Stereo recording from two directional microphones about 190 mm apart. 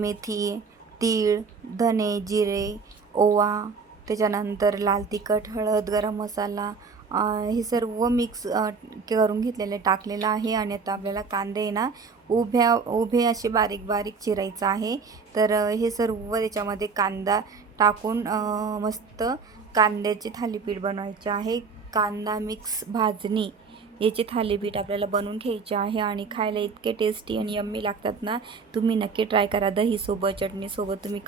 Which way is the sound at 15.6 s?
20° right (ahead or behind).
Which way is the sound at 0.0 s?
15° right (ahead or behind).